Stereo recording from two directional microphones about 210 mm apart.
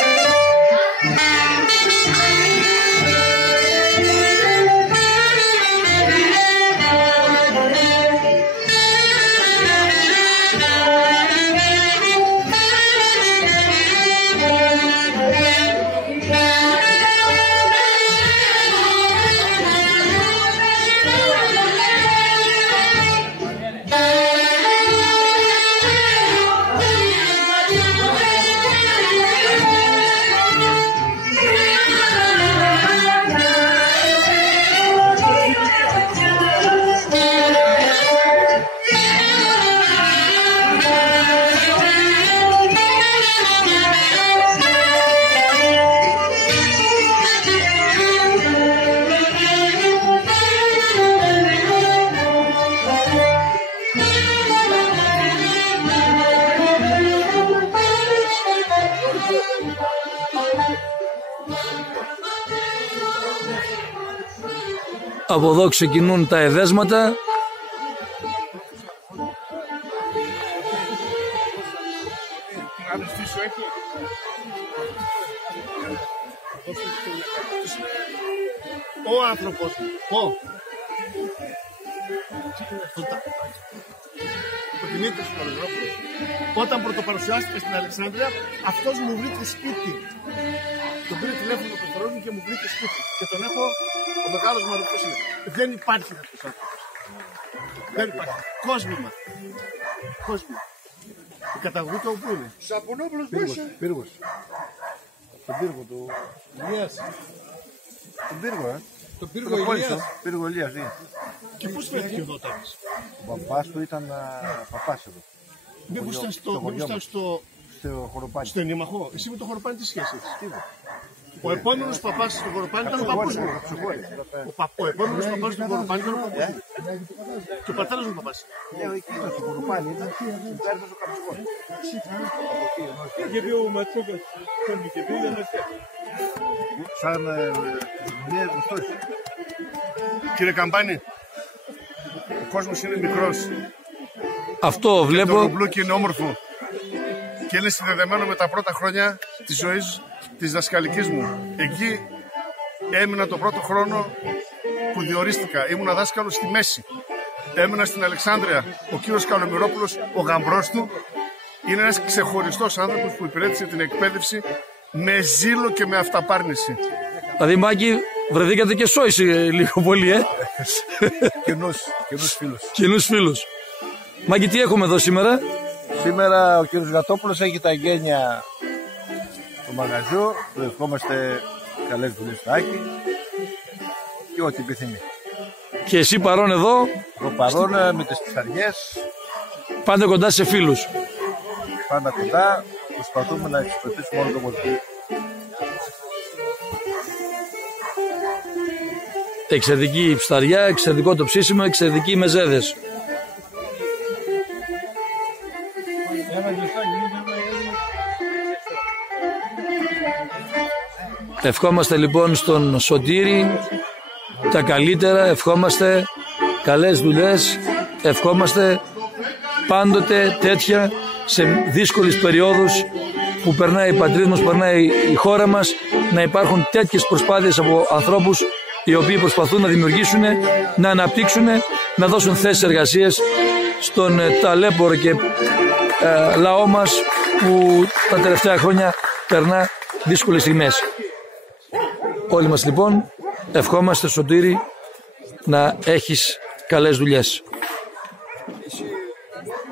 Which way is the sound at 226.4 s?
25° right (ahead or behind).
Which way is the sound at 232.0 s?
5° right (ahead or behind).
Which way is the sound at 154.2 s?
35° right (ahead or behind).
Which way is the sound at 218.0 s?
5° left (ahead or behind).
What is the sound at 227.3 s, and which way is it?
Speech, 5° left (ahead or behind).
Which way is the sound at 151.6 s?
60° right (ahead or behind).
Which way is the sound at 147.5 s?
10° right (ahead or behind).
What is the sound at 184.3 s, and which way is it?
Speech, 15° left (ahead or behind).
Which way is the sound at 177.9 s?
10° left (ahead or behind).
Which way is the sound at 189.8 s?
Centre (ahead or behind).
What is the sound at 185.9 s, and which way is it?
Speech, 5° left (ahead or behind).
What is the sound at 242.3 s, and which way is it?
Speech, 20° left (ahead or behind).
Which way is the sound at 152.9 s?
10° right (ahead or behind).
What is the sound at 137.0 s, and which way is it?
Speech, 5° left (ahead or behind).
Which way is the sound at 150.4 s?
10° right (ahead or behind).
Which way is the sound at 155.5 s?
10° right (ahead or behind).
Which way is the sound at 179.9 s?
10° left (ahead or behind).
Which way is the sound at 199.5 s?
5° left (ahead or behind).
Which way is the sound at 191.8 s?
15° left (ahead or behind).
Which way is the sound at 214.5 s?
Centre (ahead or behind).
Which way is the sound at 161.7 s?
10° right (ahead or behind).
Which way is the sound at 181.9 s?
10° left (ahead or behind).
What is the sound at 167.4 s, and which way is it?
Speech, centre (ahead or behind).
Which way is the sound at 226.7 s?
Centre (ahead or behind).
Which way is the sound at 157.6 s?
10° right (ahead or behind).